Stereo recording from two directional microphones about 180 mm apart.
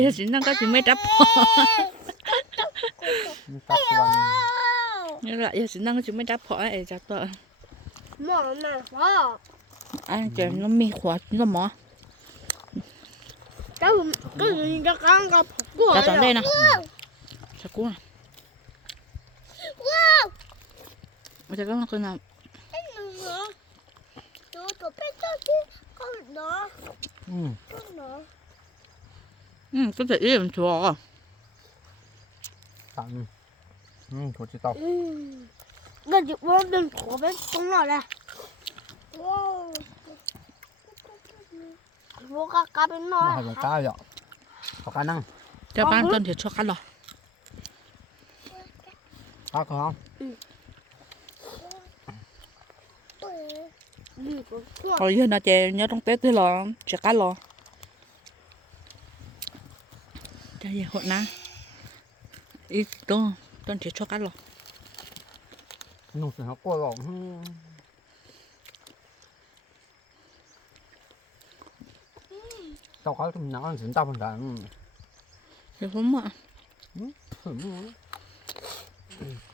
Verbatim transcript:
เดี๋ยวสินั่งก็สิไม่จับพอนี่แหละเดี๋ยวสินั่งก็สิไม่จับพอไอ้จับตัวหมอหนาพ่ออันเจ้าnóมีขวดnó mỏ cái cái gì cái con gặp cái tận đây nè sao cú nè bây giờ con con nào ừ cái gì im chùa à tận ừ chùa chỉ tao cái gì con đừng chùa bên con nào nè vô cá cá bên nó là cá vậy có cá năng cho ban tuần thì cho cá rồi cá có không hồi giờ nó chè nhớ trong tết thế là chè cá lò chè gì hột ná ít to tuần chỉ cho cá lò nông sản nó qua rồi tao có trong não dính tao phần đấy được không ạ?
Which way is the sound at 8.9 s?
90° right.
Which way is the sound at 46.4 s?
35° right (ahead or behind).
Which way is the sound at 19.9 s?
70° left (ahead or behind).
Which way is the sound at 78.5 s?
25° left (ahead or behind).